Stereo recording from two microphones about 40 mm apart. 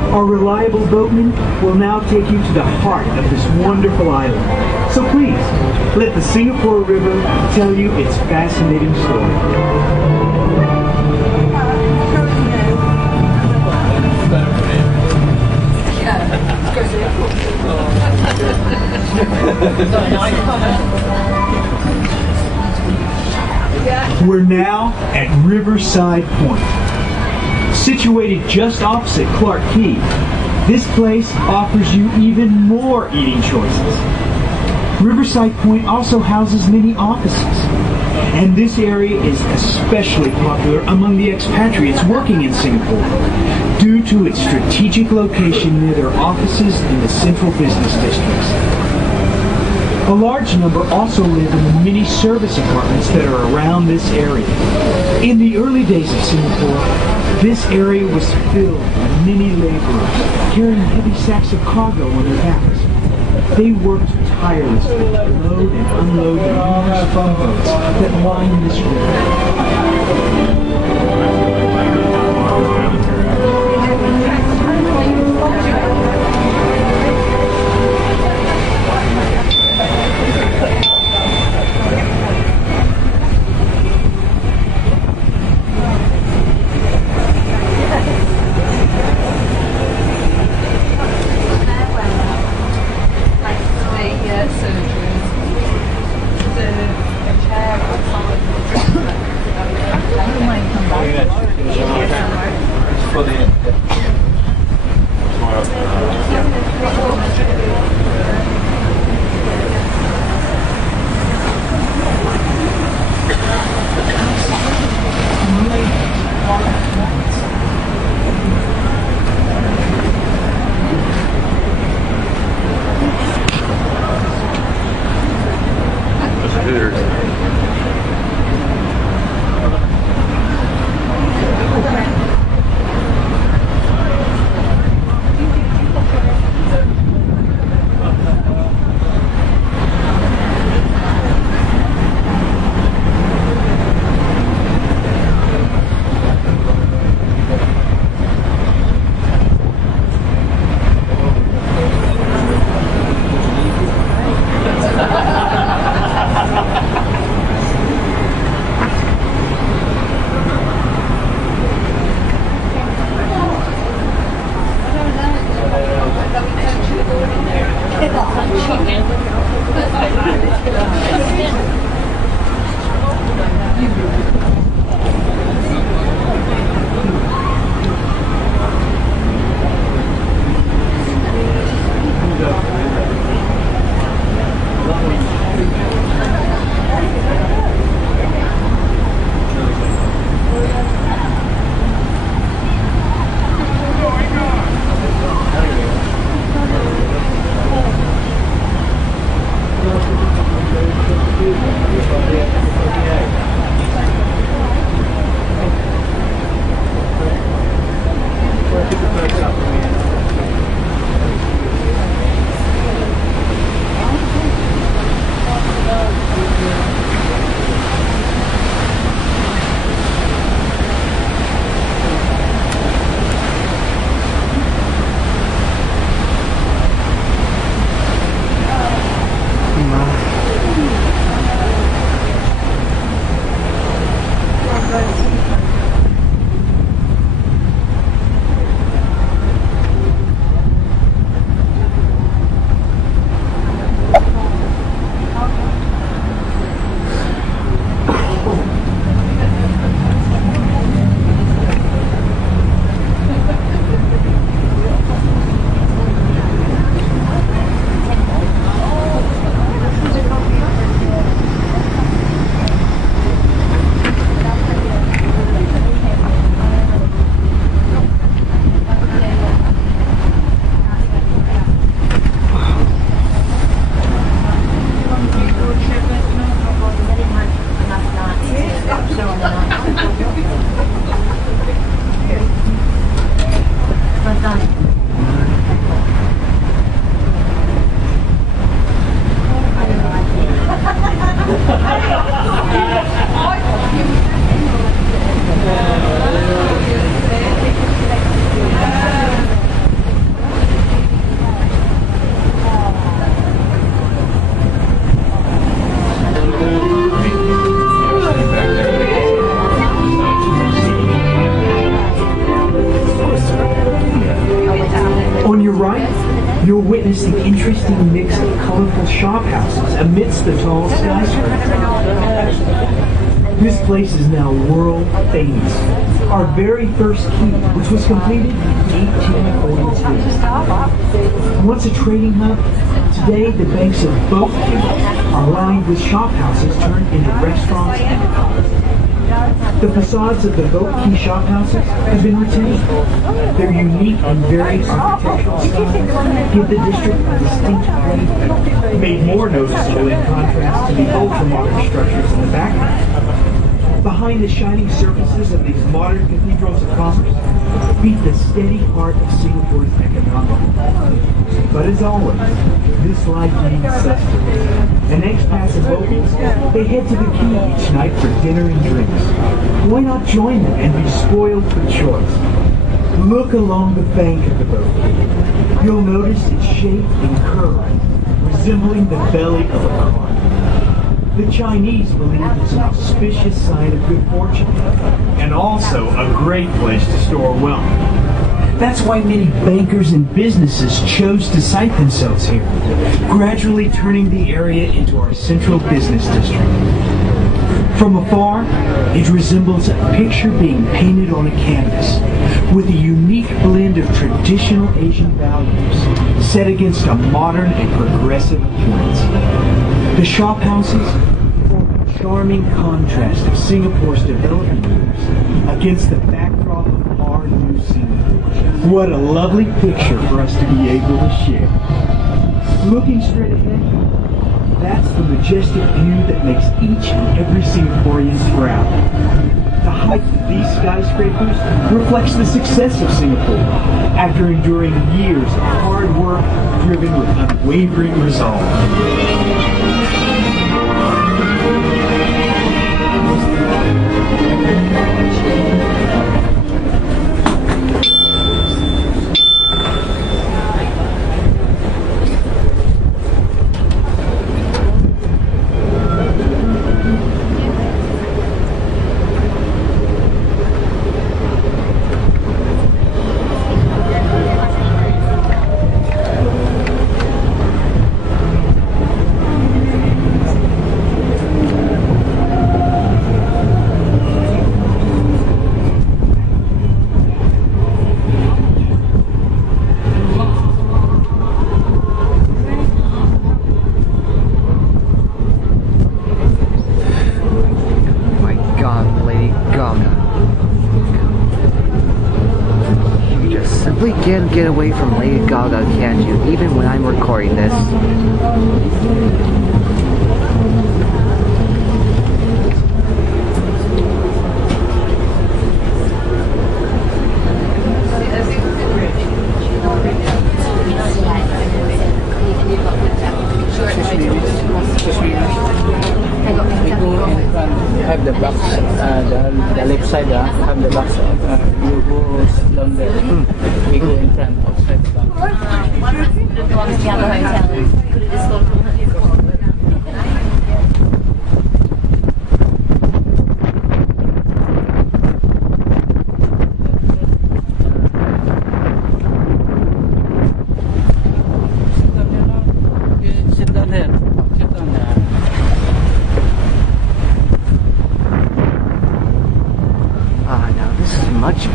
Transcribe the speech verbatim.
Our reliable boatman will now take you to the heart of this wonderful island. So please, let the Singapore River tell you its fascinating story. We're now at Riverside Point. Situated just opposite Clark Key, this place offers you even more eating choices. Riverside Point also houses many offices, and this area is especially popular among the expatriates working in Singapore due to its strategic location near their offices in the central business districts. A large number also live in the many service apartments that are around this area. In the early days of Singapore, this area was filled with many laborers carrying heavy sacks of cargo on their backs. They worked tirelessly to load and unload the numerous boats that line this river. You're witnessing interesting mix of colorful shop houses amidst the tall skyscrapers. This place is now world famous. Our very first key, which was completed in eighteen forty-two. Once a trading hub, today the banks of both keys are lined with shop houses turned into restaurants and cars. The facades of the Boat Quay shop houses have been retained. Their unique and varied architectural styles give the district a distinct flavor, made more noticeable in contrast to the ultra-modern structures in the background. Behind the shining surfaces of these modern cathedrals of commerce beat the steady heart of Singapore's economy. But as always, this life needs sustenance. And expats and locals, they head to the quay each night for dinner and drinks. Why not join them and be spoiled for choice? Look along the bank of the boat. You'll notice its shape and curve, resembling the belly of a car. The Chinese believe it's an auspicious sign of good fortune, and also a great place to store wealth. That's why many bankers and businesses chose to site themselves here, gradually turning the area into our central business district. From afar, it resembles a picture being painted on a canvas, with a unique blend of traditional Asian values set against a modern and progressive appearance. The shop houses form a charming contrast of Singapore's development years against the backdrop of our new Singapore. What a lovely picture for us to be able to share. Looking straight ahead, that's the majestic view that makes each and every Singaporean proud. The height of these skyscrapers reflects the success of Singapore after enduring years of hard work driven with unwavering resolve. Can't get away from Lady Gaga, can't you? Even when I'm recording this. Have the box, uh, the, the left side, uh, have the box, uh, you go down there. Mm. We go in front, outside the box. Sit down there. Sit down there. Ah, now this is much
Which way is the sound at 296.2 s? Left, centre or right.
Centre.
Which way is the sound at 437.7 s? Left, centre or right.
Centre.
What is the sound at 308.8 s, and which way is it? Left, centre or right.
Music, centre.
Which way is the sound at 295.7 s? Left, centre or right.
Centre.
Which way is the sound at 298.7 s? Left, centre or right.
Right.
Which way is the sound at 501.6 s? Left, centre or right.
Centre.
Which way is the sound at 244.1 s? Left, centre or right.
Centre.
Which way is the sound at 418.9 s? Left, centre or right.
Right.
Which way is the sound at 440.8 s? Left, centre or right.
Centre.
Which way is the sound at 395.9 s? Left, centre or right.
Centre.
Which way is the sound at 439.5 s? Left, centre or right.
Centre.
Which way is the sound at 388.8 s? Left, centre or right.
Centre.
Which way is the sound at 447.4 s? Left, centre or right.
Centre.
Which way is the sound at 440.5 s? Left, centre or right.
Right.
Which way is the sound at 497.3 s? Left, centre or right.
Left.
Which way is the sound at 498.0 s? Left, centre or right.
Centre.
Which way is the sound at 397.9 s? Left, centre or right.
Centre.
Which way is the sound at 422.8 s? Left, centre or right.
Centre.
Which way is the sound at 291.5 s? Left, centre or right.
Right.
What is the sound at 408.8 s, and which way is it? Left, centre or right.
Music, centre.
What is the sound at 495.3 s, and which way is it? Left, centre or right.
Speech, centre.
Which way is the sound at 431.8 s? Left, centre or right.
Left.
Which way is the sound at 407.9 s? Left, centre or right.
Centre.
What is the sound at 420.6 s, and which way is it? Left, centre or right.
Speech, centre.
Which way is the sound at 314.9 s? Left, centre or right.
Centre.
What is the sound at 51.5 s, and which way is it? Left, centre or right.
Speech, centre.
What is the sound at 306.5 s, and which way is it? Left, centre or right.
Music, centre.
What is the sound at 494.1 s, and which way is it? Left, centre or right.
Music, centre.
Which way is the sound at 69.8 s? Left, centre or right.
Centre.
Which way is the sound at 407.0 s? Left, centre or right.
Centre.